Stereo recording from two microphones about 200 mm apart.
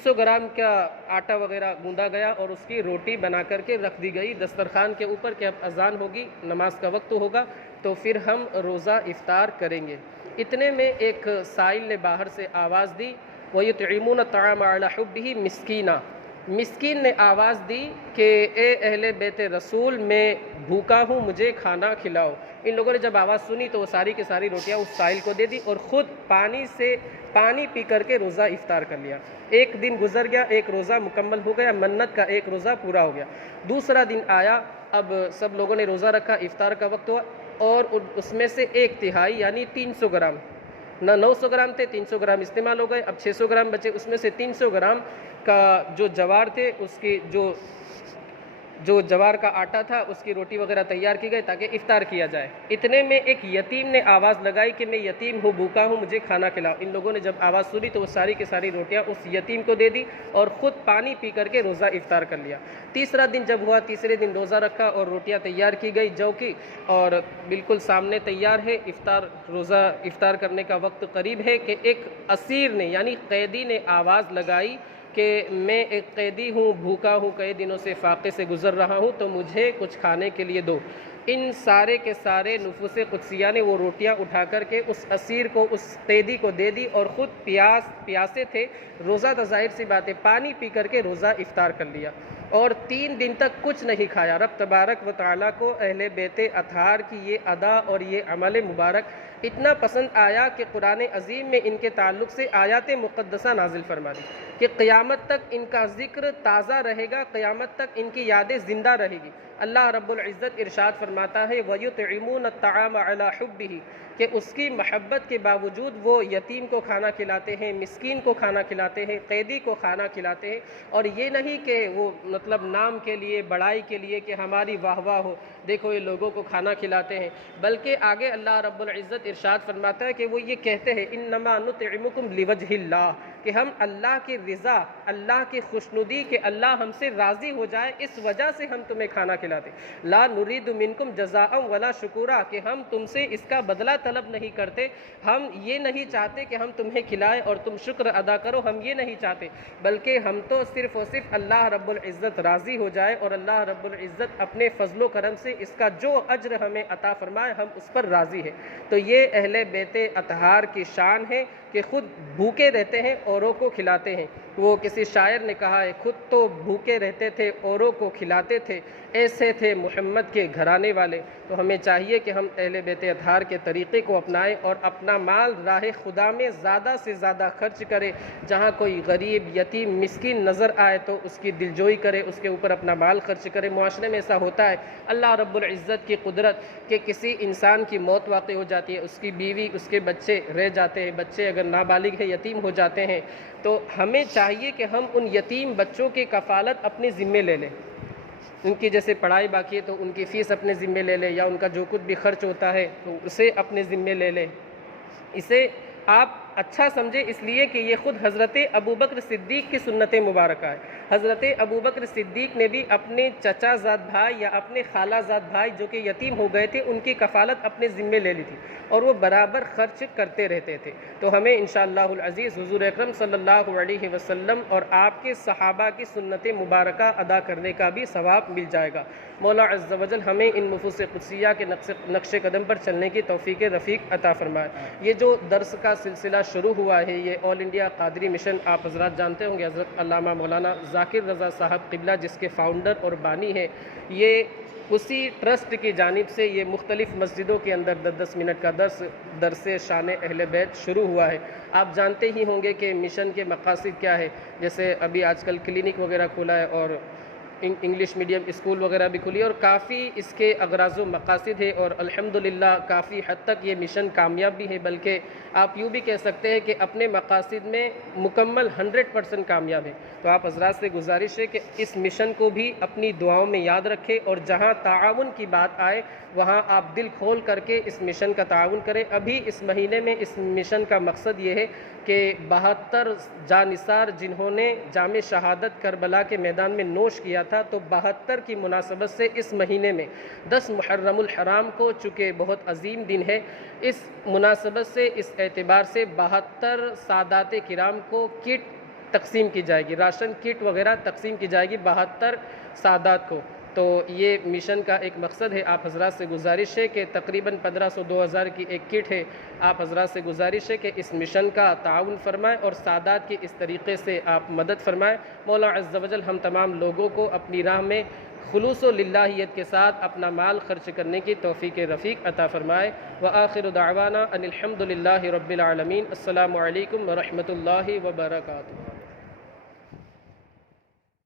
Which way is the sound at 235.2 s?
40° left (ahead or behind).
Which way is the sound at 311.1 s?
50° left (ahead or behind).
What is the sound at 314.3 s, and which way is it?
Speech, 45° left (ahead or behind).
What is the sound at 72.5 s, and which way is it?
Speech, 45° left (ahead or behind).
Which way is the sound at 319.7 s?
50° left (ahead or behind).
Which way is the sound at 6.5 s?
50° left (ahead or behind).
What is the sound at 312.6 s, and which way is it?
A woman's voice, 90° left.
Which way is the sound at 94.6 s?
50° left (ahead or behind).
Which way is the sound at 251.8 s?
50° left (ahead or behind).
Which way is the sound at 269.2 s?
50° left (ahead or behind).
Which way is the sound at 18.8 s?
50° left (ahead or behind).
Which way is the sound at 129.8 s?
50° left (ahead or behind).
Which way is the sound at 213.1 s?
55° left (ahead or behind).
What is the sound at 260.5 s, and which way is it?
Speech, 50° left (ahead or behind).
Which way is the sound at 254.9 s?
50° left (ahead or behind).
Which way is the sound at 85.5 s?
45° left (ahead or behind).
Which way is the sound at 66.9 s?
50° left (ahead or behind).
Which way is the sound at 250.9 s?
40° left (ahead or behind).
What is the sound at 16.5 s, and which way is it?
A man's voice, 50° left (ahead or behind).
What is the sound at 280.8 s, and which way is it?
Speech, 55° left (ahead or behind).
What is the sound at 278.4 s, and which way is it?
Speech, 50° left (ahead or behind).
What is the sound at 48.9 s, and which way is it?
A man's voice, 50° left (ahead or behind).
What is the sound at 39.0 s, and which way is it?
A man's voice, 45° left (ahead or behind).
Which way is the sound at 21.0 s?
40° left (ahead or behind).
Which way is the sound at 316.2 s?
50° left (ahead or behind).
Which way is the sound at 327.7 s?
90° left.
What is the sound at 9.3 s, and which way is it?
Speech, 90° left.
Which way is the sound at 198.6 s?
50° left (ahead or behind).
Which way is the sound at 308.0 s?
90° left.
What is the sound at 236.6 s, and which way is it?
A man's voice, 45° left (ahead or behind).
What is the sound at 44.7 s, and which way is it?
A man's voice, 45° left (ahead or behind).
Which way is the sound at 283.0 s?
50° left (ahead or behind).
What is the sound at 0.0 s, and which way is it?
A man's voice, 50° left (ahead or behind).